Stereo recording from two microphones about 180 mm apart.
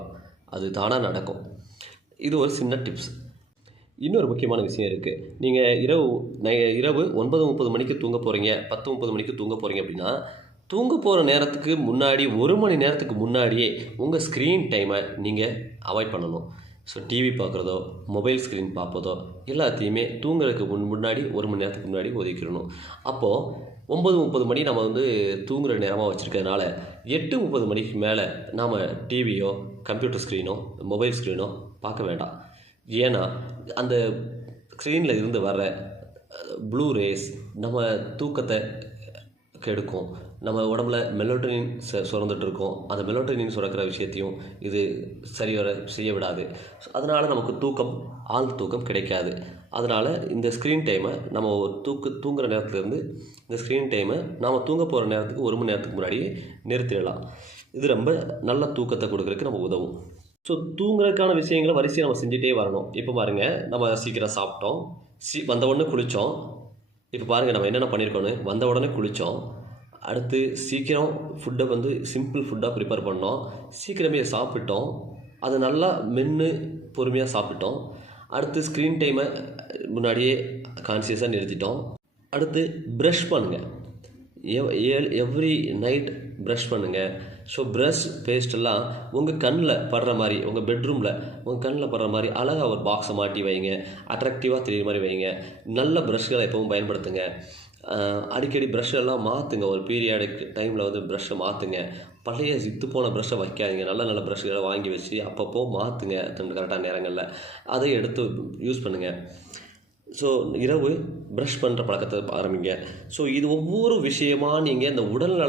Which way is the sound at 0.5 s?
30° right (ahead or behind).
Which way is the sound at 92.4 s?
35° right (ahead or behind).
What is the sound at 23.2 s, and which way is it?
A man's voice, 35° right (ahead or behind).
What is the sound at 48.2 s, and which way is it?
A man's voice, 30° right (ahead or behind).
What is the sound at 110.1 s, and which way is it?
Speech, 45° right (ahead or behind).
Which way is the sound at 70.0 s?
35° right (ahead or behind).